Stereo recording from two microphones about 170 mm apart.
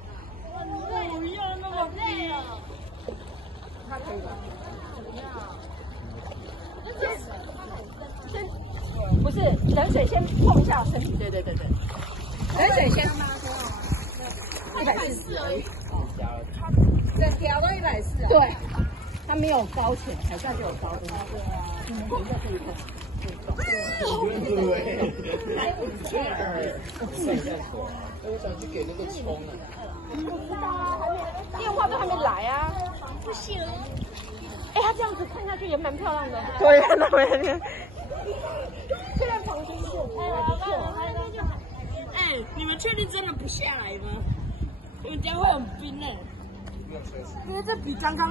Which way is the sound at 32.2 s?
30° right (ahead or behind).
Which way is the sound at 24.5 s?
60° right (ahead or behind).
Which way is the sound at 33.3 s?
40° right (ahead or behind).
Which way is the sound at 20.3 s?
40° right (ahead or behind).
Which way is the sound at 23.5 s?
20° left (ahead or behind).